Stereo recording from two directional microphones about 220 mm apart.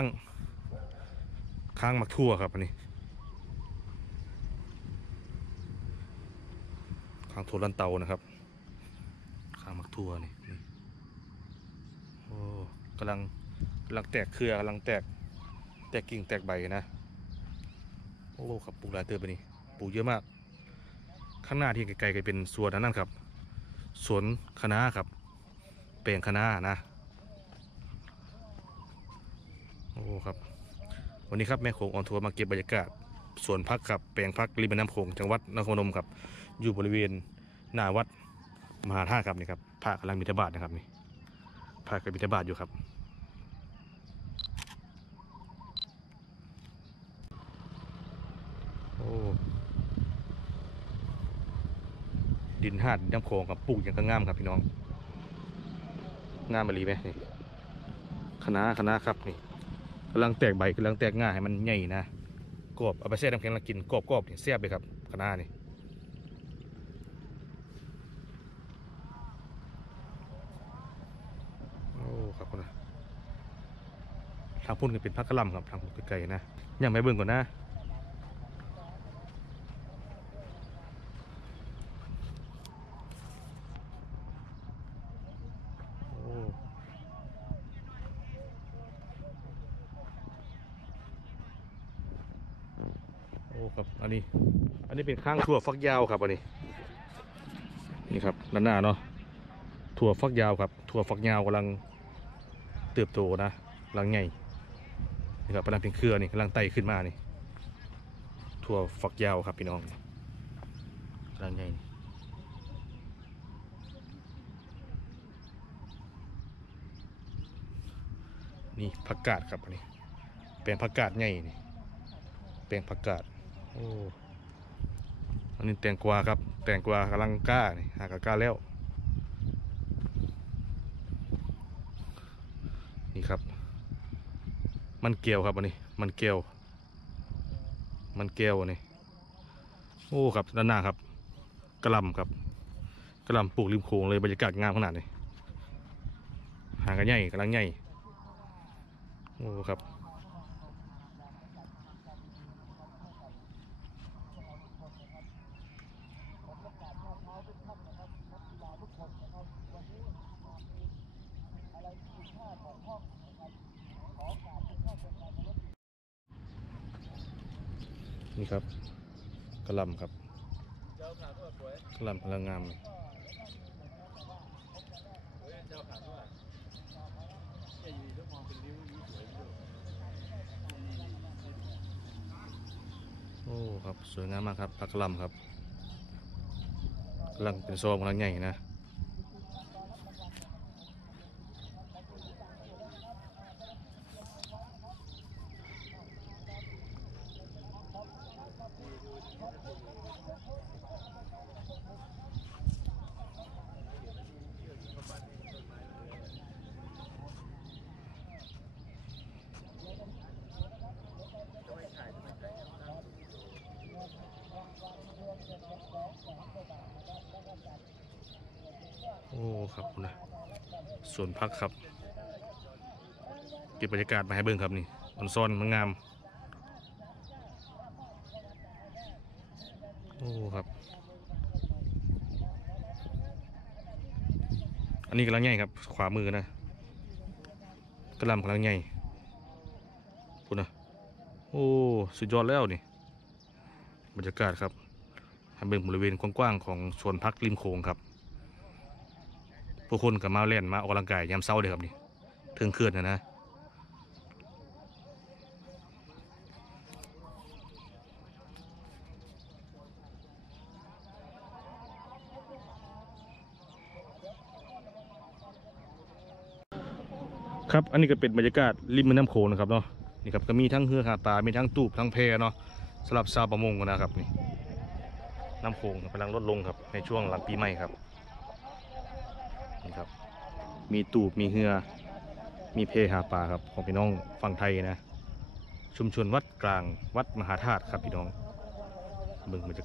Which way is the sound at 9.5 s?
Centre (ahead or behind).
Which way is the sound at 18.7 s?
Centre (ahead or behind).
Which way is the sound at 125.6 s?
5° right (ahead or behind).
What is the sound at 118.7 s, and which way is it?
Speech, 5° right (ahead or behind).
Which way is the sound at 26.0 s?
Centre (ahead or behind).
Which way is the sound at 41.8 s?
Centre (ahead or behind).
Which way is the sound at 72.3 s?
5° right (ahead or behind).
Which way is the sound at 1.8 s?
60° right (ahead or behind).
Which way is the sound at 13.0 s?
Centre (ahead or behind).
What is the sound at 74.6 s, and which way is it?
A man's voice, 5° right (ahead or behind).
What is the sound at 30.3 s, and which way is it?
Speech, centre (ahead or behind).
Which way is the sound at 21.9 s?
60° right (ahead or behind).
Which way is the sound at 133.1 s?
Centre (ahead or behind).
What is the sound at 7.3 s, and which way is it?
Speech, 5° right (ahead or behind).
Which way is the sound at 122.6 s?
Centre (ahead or behind).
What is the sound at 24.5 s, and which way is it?
Speech, 60° right (ahead or behind).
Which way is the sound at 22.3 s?
60° right (ahead or behind).